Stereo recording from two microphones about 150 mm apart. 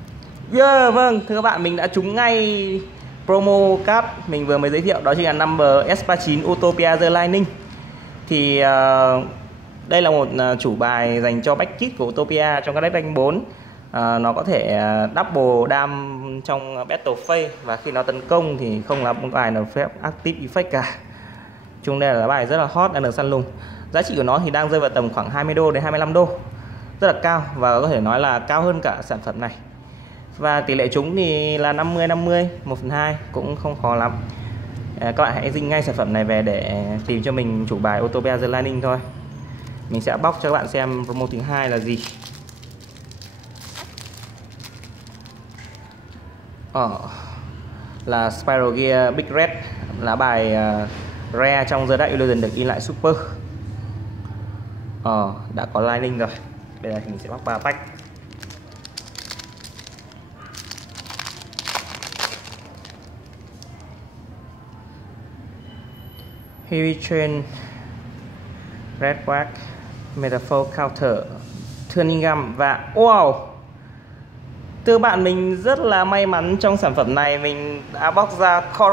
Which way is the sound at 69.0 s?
20° right (ahead or behind).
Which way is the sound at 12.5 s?
10° right (ahead or behind).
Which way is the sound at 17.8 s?
20° right (ahead or behind).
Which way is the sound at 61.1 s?
Centre (ahead or behind).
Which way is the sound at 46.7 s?
25° right (ahead or behind).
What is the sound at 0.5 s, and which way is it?
A man's voice, 20° right (ahead or behind).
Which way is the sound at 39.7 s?
20° right (ahead or behind).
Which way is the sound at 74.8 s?
15° right (ahead or behind).